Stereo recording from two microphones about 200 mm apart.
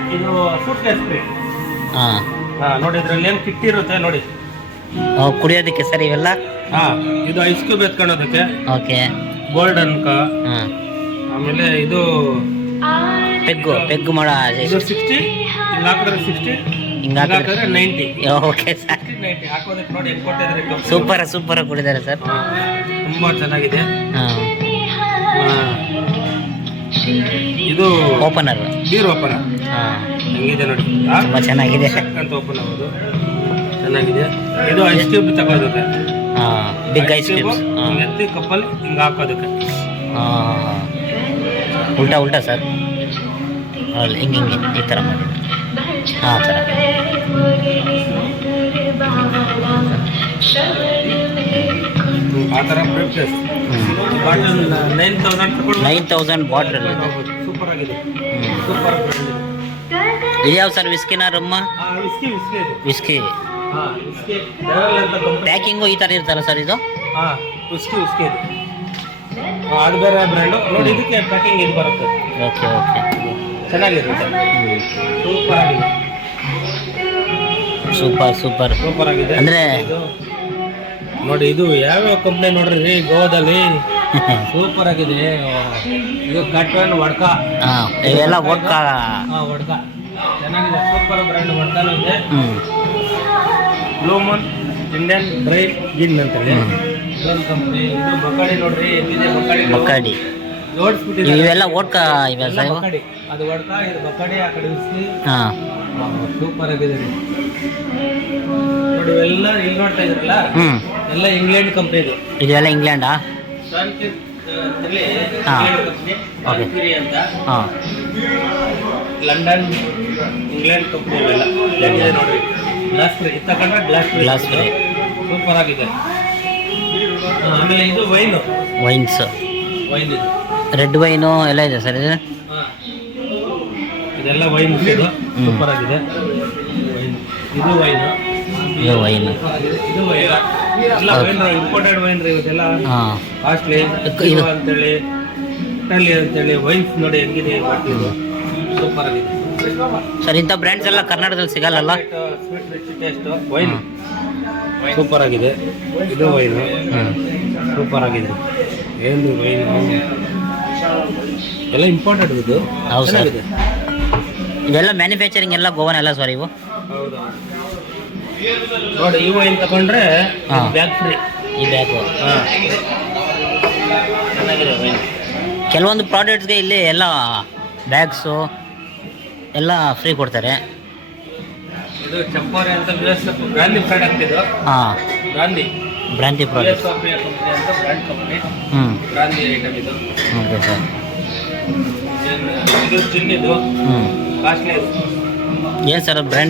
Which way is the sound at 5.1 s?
10° left (ahead or behind).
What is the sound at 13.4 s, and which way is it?
Speech, 10° left (ahead or behind).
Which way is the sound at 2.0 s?
20° left (ahead or behind).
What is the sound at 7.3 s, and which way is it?
A man's voice, 20° right (ahead or behind).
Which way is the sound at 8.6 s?
5° left (ahead or behind).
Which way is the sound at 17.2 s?
10° left (ahead or behind).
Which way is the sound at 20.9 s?
10° left (ahead or behind).